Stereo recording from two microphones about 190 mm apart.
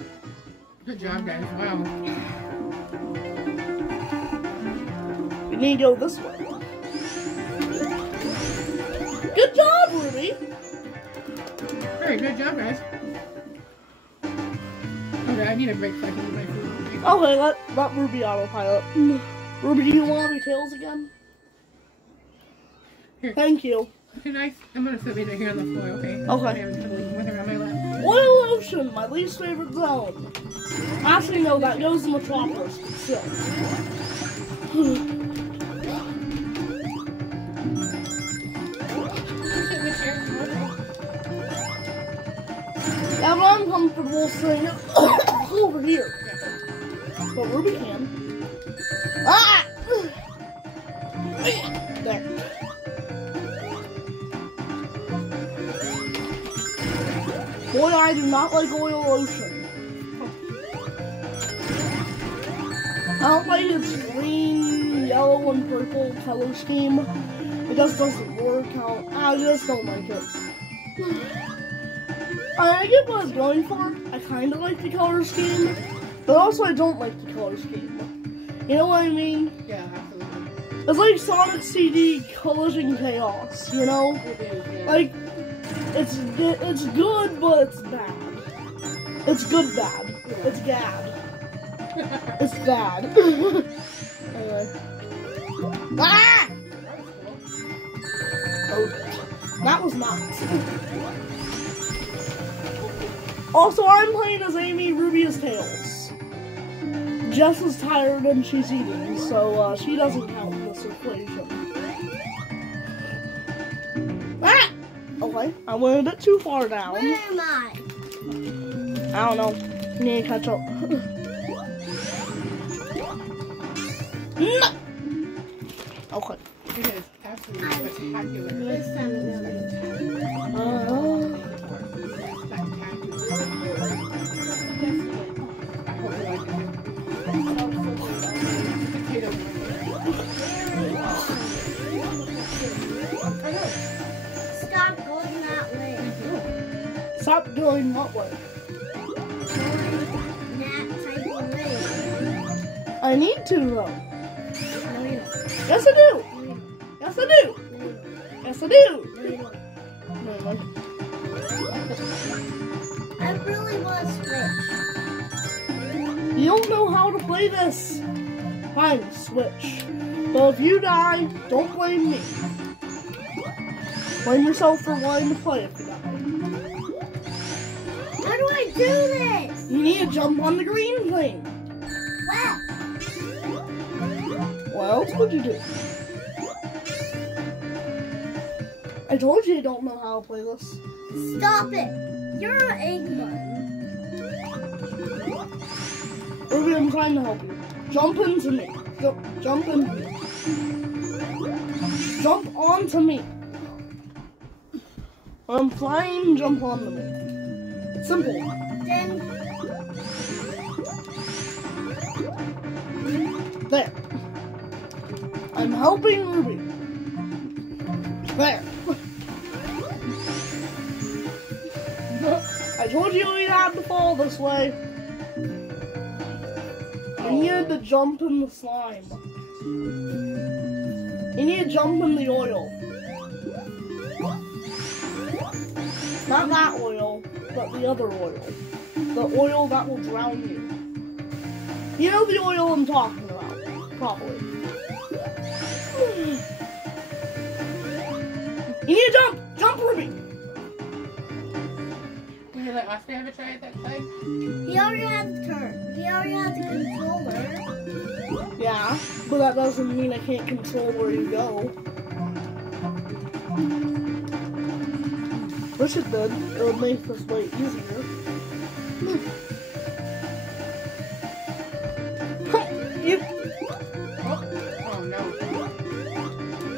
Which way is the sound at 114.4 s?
45° left (ahead or behind).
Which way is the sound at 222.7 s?
35° left (ahead or behind).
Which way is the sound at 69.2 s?
40° left (ahead or behind).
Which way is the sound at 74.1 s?
45° left (ahead or behind).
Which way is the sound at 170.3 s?
25° left (ahead or behind).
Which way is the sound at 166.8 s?
40° left (ahead or behind).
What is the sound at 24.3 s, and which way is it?
A woman's voice, 65° left (ahead or behind).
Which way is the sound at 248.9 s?
40° left (ahead or behind).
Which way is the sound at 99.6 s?
35° left (ahead or behind).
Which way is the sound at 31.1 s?
35° left (ahead or behind).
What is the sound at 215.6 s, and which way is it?
Speech, 20° left (ahead or behind).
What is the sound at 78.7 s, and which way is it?
A woman's voice, 45° left (ahead or behind).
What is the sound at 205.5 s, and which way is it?
Speech, 5° right (ahead or behind).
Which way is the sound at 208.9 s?
60° left (ahead or behind).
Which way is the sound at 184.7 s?
25° left (ahead or behind).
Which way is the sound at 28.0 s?
30° left (ahead or behind).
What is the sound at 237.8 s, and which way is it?
Speech, 35° left (ahead or behind).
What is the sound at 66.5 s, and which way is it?
Speech, 20° left (ahead or behind).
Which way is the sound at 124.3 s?
30° left (ahead or behind).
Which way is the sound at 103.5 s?
15° left (ahead or behind).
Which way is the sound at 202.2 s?
40° left (ahead or behind).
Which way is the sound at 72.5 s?
25° left (ahead or behind).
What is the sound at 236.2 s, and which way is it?
Music, 40° left (ahead or behind).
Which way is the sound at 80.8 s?
30° left (ahead or behind).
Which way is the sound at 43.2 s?
25° left (ahead or behind).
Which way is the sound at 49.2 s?
20° left (ahead or behind).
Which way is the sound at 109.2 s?
25° left (ahead or behind).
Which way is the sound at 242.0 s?
40° left (ahead or behind).